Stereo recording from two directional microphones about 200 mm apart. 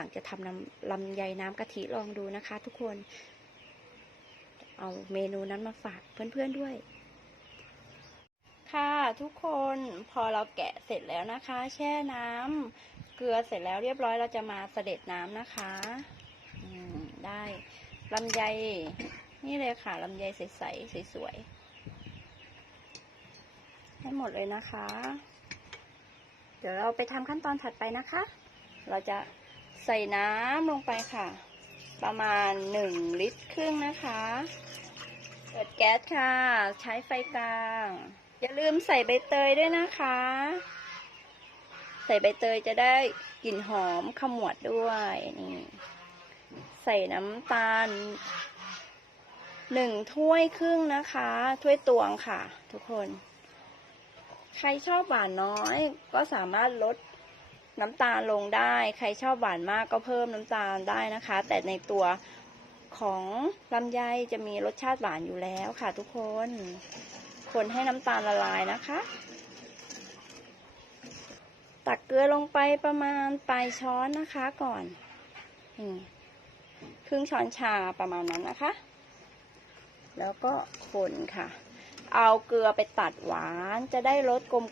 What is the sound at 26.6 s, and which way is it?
Speech, 15° right (ahead or behind).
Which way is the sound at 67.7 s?
Centre (ahead or behind).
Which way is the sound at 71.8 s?
5° right (ahead or behind).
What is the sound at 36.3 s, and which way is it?
A woman's voice, centre (ahead or behind).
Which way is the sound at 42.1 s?
5° right (ahead or behind).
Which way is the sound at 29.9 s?
Centre (ahead or behind).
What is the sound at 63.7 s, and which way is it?
Speech, centre (ahead or behind).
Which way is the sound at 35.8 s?
25° left (ahead or behind).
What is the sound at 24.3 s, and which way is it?
Speech, 15° right (ahead or behind).